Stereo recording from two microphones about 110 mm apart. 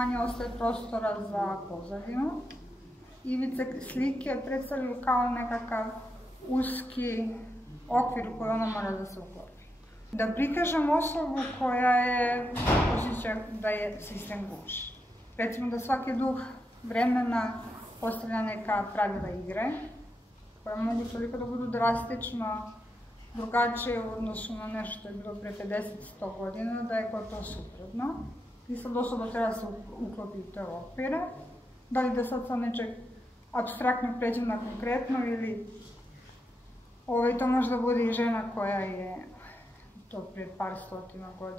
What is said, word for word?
Manje ostaje prostora za pozadinu. Ivice slike predstavljaju kao nekakav uski okvir u koji ona mora da se uklopi. Da prikažem osobu koja je osjeća da je sistem guši. Recimo da svaki duh vremena postavlja neka pravila igre, koja mogu toliko da budu drastično drugačije u odnosu na nešto što je bilo pre pedeset do sto godina, da je gotovo suprotno. I sad osoba treba se uklopi u te okvire. Da li da sad sa nečeg apstraktno pređem na konkretno ili to možda bude i žena koja je to pre par stotina godina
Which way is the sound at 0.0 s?
10° left (ahead or behind).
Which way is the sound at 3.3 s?
15° left (ahead or behind).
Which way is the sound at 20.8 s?
15° left (ahead or behind).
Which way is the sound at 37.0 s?
15° left (ahead or behind).